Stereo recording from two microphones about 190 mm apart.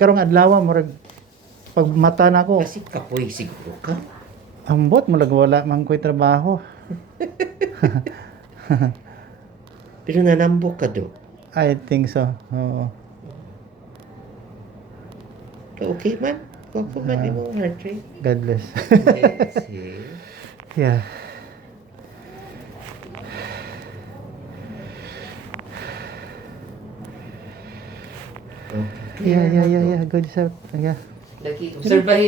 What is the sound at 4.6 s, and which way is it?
Speech, 65° right (ahead or behind).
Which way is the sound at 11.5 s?
55° right (ahead or behind).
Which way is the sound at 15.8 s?
45° right (ahead or behind).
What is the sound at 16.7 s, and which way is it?
Speech, 45° right (ahead or behind).